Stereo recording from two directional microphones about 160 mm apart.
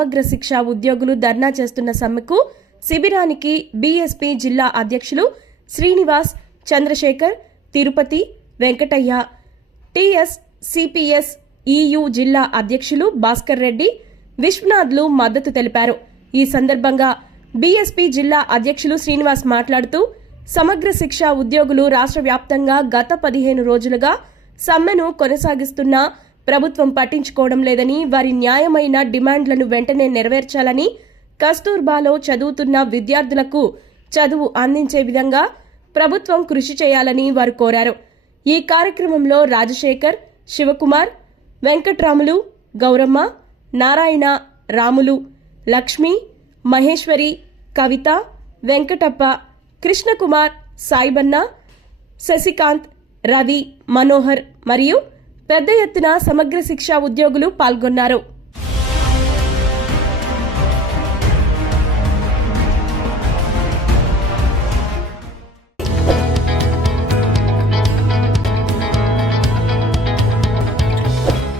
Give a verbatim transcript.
సమగ్ర శిక్ష ఉద్యోగులు ధర్నా చేస్తున్న సమ్మెకు శిబిరానికి బీఎస్పీ జిల్లా అధ్యక్షులు Srinivas, Chandrasekhar, Tirupati, Venkataiah, TS CPS EU జిల్లా అధ్యక్షులు భాస్కర్ రెడ్డి, విశ్వనాథ్లు మద్దతు తెలిపారు. ఈ సందర్భంగా బీఎస్పీ జిల్లా అధ్యక్షులు శ్రీనివాస్ మాట్లాడుతూ సమగ్ర శిక్ష ఉద్యోగులు రాష్ట్ర వ్యాప్తంగా గత పదిహేను రోజులుగా సమ్మెను కొనసాగిస్తున్నా ప్రభుత్వం పట్టించుకోవడం లేదని, వారి న్యాయమైన డిమాండ్లను వెంటనే నెరవేర్చాలని, కస్తూర్బాలో చదువుతున్న విద్యార్థులకు చదువు అందించే విధంగా ప్రభుత్వం కృషి చేయాలని వారు కోరారు. ఈ కార్యక్రమంలో రాజశేఖర్, శివకుమార్, వెంకట్రాములు, గౌరమ్మ, నారాయణ, రాములు, లక్ష్మి, మహేశ్వరి, కవిత, వెంకటప్ప, కృష్ణకుమార్, సాయిబన్న, శశికాంత్, రవి, మనోహర్ మరియు పెద్ద ఎత్తున సమగ్ర శిక్ష ఉద్యోగులు పాల్గొన్నారు.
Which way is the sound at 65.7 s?
Centre (ahead or behind).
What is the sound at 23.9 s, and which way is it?
A woman's voice, 25° right (ahead or behind).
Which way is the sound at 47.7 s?
30° right (ahead or behind).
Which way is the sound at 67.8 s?
Centre (ahead or behind).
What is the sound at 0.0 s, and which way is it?
A woman's voice, 25° right (ahead or behind).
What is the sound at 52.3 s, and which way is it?
A woman's voice, 30° right (ahead or behind).